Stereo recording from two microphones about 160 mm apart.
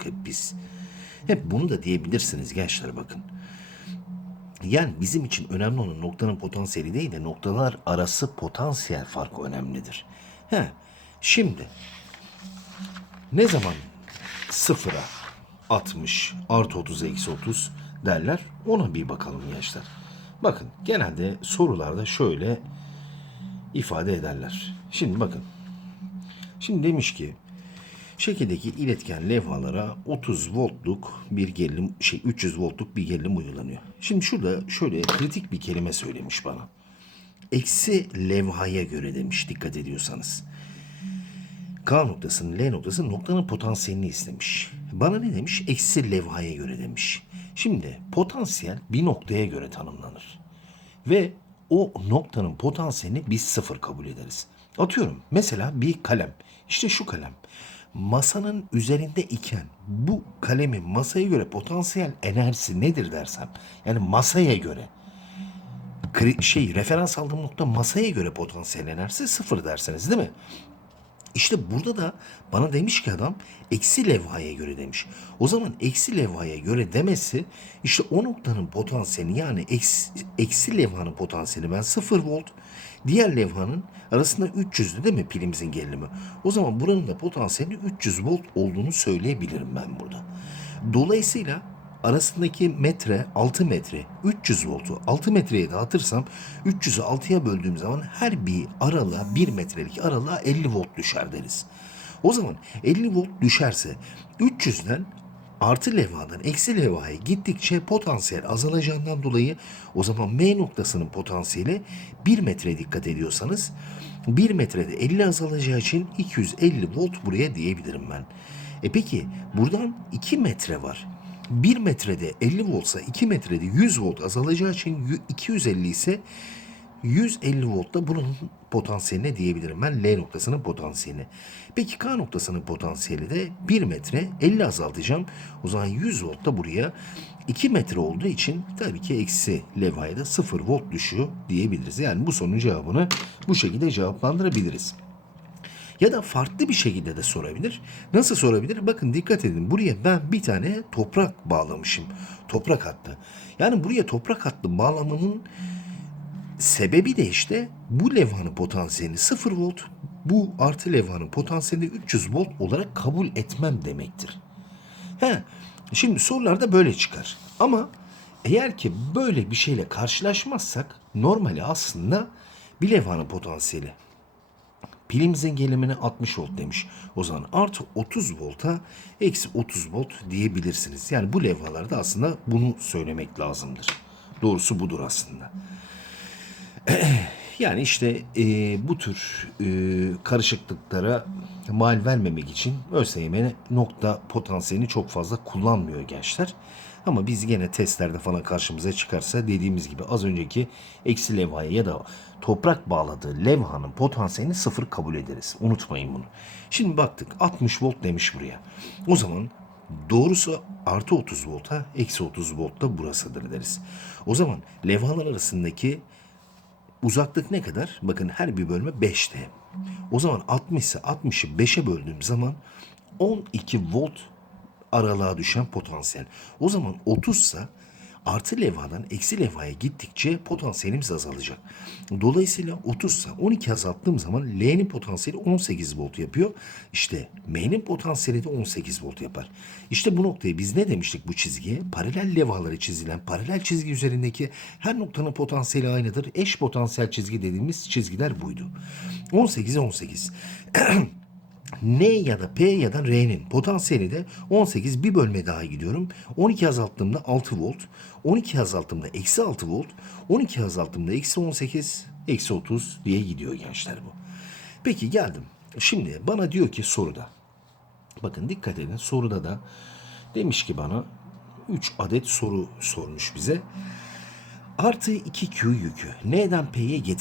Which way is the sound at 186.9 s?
50° left (ahead or behind).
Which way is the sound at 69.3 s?
50° left (ahead or behind).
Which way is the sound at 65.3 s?
45° left (ahead or behind).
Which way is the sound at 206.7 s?
60° left (ahead or behind).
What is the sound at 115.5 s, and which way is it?
Speech, 60° left (ahead or behind).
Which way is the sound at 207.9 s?
45° left (ahead or behind).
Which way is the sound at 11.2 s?
55° left (ahead or behind).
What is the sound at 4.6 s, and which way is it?
Speech, 60° left (ahead or behind).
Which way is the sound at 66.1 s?
50° left (ahead or behind).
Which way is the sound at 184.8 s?
45° left (ahead or behind).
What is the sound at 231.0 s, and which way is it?
Speech, 55° left (ahead or behind).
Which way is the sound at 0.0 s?
65° left (ahead or behind).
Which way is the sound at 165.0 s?
40° left (ahead or behind).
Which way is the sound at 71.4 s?
55° left (ahead or behind).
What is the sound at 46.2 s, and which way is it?
Speech, 55° left (ahead or behind).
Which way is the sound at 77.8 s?
60° left (ahead or behind).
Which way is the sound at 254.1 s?
55° left (ahead or behind).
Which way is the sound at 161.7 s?
60° left (ahead or behind).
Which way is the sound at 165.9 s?
50° left (ahead or behind).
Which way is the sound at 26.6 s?
40° left (ahead or behind).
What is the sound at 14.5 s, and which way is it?
Speech, 45° left (ahead or behind).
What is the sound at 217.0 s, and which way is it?
Speech, 60° left (ahead or behind).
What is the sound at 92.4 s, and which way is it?
Speech, 55° left (ahead or behind).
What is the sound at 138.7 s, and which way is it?
Speech, 60° left (ahead or behind).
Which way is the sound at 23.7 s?
35° left (ahead or behind).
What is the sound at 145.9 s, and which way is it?
Speech, 55° left (ahead or behind).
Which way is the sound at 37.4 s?
60° left (ahead or behind).